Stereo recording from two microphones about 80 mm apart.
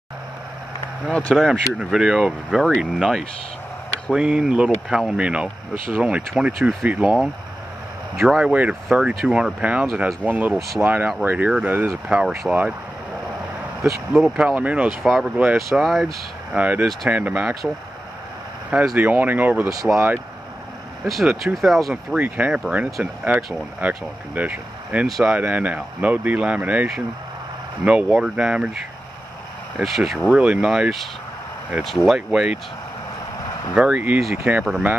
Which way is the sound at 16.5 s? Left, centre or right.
Centre.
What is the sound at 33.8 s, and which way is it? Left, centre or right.
Speech, centre.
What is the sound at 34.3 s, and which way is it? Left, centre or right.
Speech, right.